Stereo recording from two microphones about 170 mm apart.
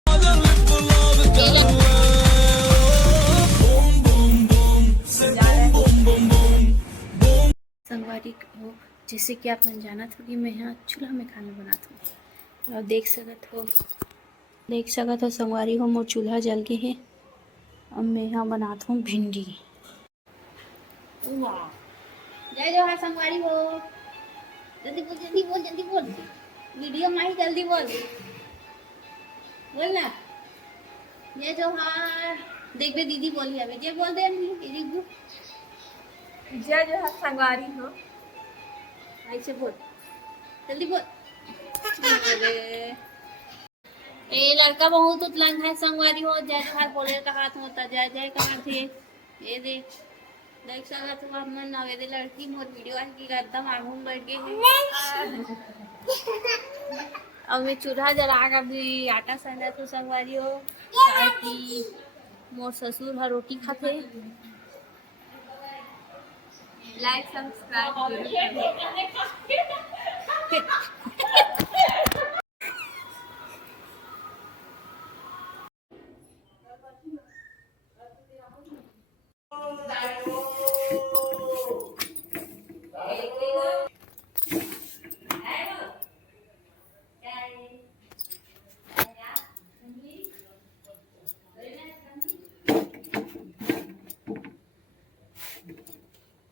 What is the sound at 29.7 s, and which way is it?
A woman's voice, 45° right (ahead or behind).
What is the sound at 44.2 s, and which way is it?
Child singing, 30° right (ahead or behind).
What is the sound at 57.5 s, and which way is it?
A woman's voice, 15° right (ahead or behind).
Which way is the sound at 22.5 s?
50° right (ahead or behind).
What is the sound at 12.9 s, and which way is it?
Speech, 60° right (ahead or behind).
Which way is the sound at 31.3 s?
50° right (ahead or behind).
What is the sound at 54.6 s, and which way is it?
Child singing, 40° right (ahead or behind).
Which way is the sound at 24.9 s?
50° right (ahead or behind).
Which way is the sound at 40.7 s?
50° right (ahead or behind).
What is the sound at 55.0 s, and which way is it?
A woman's voice, 15° right (ahead or behind).